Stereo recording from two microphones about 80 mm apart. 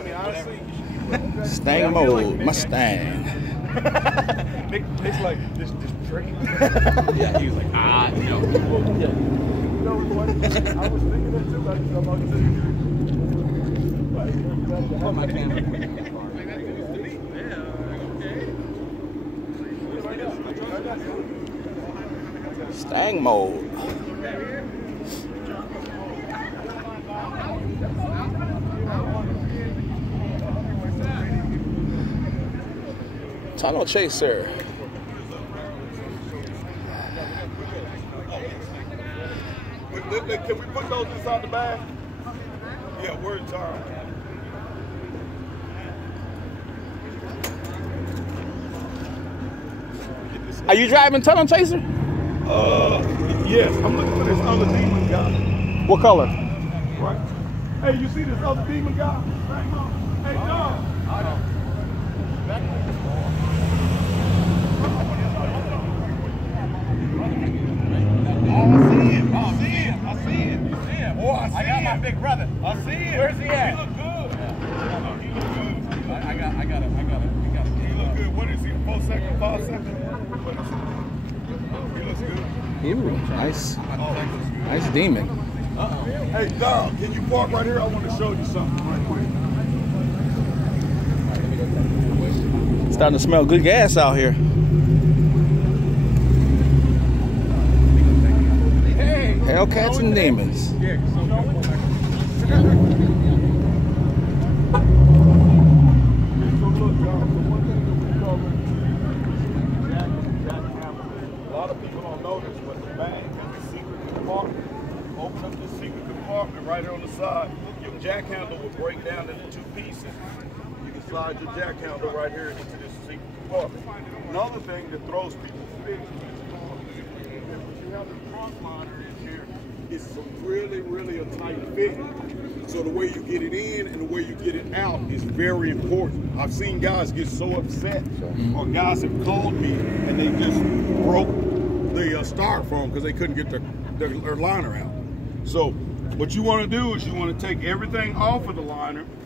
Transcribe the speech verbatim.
Mustang mode, Mustang. Nick, Nick's like, just, just drinking. Yeah, he was like, ah, no. Yeah. You know what? I was thinking that too. I just thought about it. Oh, my camera. Mustang mode. Tunnel Chaser. Can we put those inside the bag? Yeah, word time. Are you driving Tunnel Chaser? Uh, yes. I'm looking for this other demon guy. What color? Right. Hey, you see this other demon guy? Hey, John. I don't. I got my big brother. I see him. Where's he at? He look good. Yeah. He look good. I, I got, I got it. I got it. I got it. He look good. What is he? Four seconds, five seconds. He looks good. Ew, nice. Oh, nice demon. Uh oh. Hey, dog, can you park right here? I want to show you something right quick. It's starting to smell good gas out here. Hey, Hellcats and demons. Yeah. A lot of people don't know this, but the bank is the secret compartment. Open up the secret compartment right here on the side. Your jack handle will break down into two pieces. You can slide your jack handle right here into this secret compartment. Another thing that throws people fish is what you have the trunk liner in here. It's some really, really a tight fit. So the way you get it in and the way you get it out is very important. I've seen guys get so upset, or guys have called me and they just broke the uh, styrofoam because they couldn't get their, their, their liner out. So what you want to do is you want to take everything off of the liner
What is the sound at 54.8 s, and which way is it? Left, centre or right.
Vehicle, centre.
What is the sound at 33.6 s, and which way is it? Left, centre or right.
Speech, left.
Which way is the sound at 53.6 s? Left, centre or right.
Right.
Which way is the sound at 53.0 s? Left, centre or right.
Right.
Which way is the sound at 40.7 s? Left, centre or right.
Left.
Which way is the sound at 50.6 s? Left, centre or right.
Left.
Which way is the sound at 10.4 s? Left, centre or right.
Left.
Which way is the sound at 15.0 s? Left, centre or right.
Left.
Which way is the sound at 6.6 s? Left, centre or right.
Left.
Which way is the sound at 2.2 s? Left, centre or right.
Left.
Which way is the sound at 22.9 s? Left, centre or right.
Left.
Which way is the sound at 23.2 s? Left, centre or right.
Left.